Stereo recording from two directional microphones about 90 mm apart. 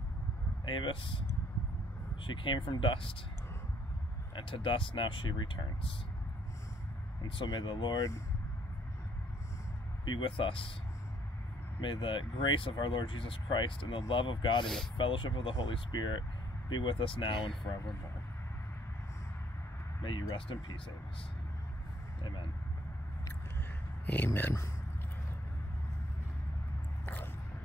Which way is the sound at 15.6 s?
50° left (ahead or behind).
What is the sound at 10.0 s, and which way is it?
Speech, 65° left (ahead or behind).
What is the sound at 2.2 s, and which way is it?
Speech, 65° left (ahead or behind).